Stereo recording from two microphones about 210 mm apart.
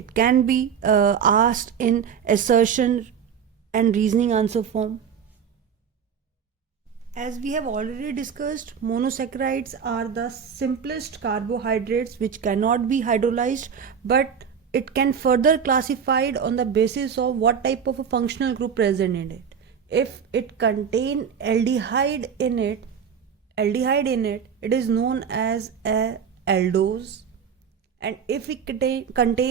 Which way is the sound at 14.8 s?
50° right (ahead or behind).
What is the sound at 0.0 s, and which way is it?
Speech, 40° right (ahead or behind).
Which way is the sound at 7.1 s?
35° right (ahead or behind).